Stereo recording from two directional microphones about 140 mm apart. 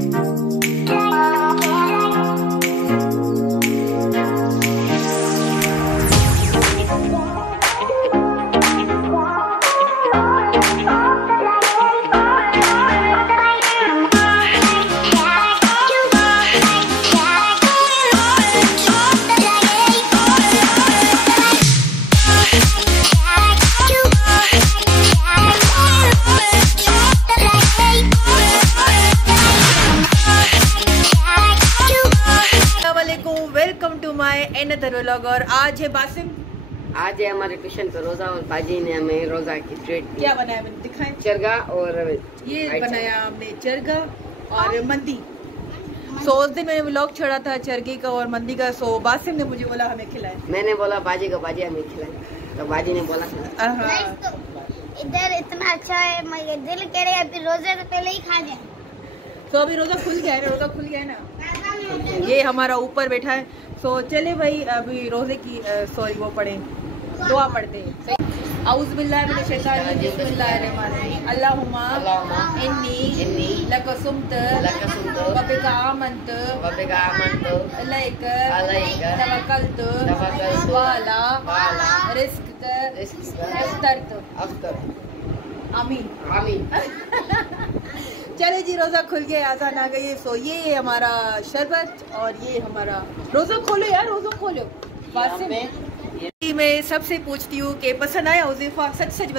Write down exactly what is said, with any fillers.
Another vlog. और आज है बासिम, आज है हमारे ट्यूशन का रोजा और पाजी ने हमें रोजा की ट्रीट क्या बनाया मैंने दिखाएं। चरगा और ये बनाया हमने चरगा और मंदी। सो उस दिन मैंने व्लॉग छोड़ा था चरगे का और मंदी का। सो बासिम ने मुझे बोला हमें खिलाए, मैंने बोला बाजी का बाजी हमें खिलाए, तो बाजी ने बोला इधर इतना अच्छा है, मेरे दिल कह रहे अभी रोजे से पहले ही खा जाए। तो अभी रोजा खुल गया है, रोजा खुल गया है ना। ये हमारा ऊपर बैठा है। सो चले भाई अभी रोजे की सॉरी वो पढ़े, दुआ पढ़ते हैं। औज़ु बिल्लाहि मिनश शैतानिर रजीम, बिस्मिल्लाहिर रहमानिर रहीम। अल्लाहुम्मा इन्नी लका सुम्तु व बिका आमन्तु अलैक तवक्कलतु व अला रिज़्क़िका अफ़्तरतु। आमीन आमीन। चले जी रोजा खुल गया, आजान आ गई। सो ये हमारा शरबत और ये हमारा रोजा खोलो यार, रोजा खोलो। बासिम मैं सबसे पूछती हूँ कि पसंद आया हुज़ैफ़ा? सच सच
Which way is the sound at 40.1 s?
50° right (ahead or behind).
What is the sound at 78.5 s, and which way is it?
Speech, 65° left (ahead or behind).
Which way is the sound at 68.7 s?
30° right (ahead or behind).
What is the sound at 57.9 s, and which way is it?
A woman's voice, 50° right (ahead or behind).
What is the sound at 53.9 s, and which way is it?
A child's voice, 85° right.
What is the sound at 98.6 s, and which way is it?
A woman's voice, 35° right (ahead or behind).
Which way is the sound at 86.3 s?
65° right (ahead or behind).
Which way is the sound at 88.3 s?
25° right (ahead or behind).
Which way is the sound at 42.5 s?
75° right (ahead or behind).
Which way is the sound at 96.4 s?
5° left (ahead or behind).